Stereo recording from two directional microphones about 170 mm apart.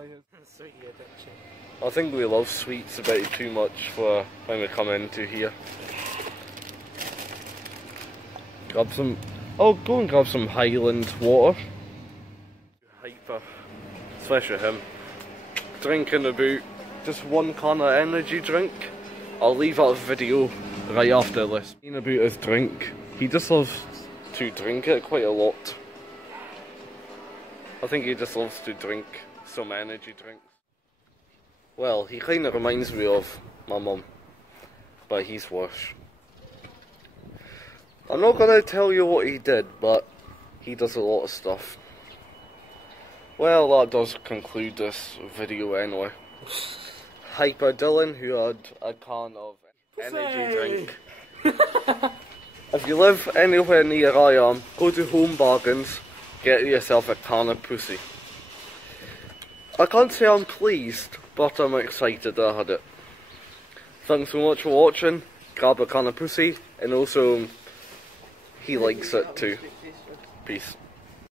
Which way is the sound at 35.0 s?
15° left (ahead or behind).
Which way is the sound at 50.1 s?
30° right (ahead or behind).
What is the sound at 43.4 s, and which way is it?
Speech, 10° left (ahead or behind).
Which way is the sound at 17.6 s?
10° right (ahead or behind).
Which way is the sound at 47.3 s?
20° left (ahead or behind).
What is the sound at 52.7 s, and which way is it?
Speech, 15° left (ahead or behind).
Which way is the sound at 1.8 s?
15° left (ahead or behind).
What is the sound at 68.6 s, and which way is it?
Speech, 15° left (ahead or behind).